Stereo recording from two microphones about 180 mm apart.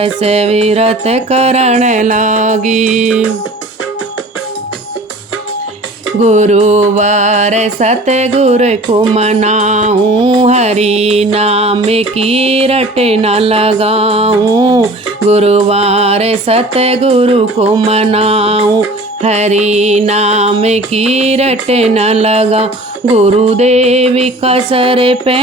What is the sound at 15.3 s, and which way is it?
Music, 35° right (ahead or behind).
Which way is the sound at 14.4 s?
20° right (ahead or behind).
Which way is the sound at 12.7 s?
35° right (ahead or behind).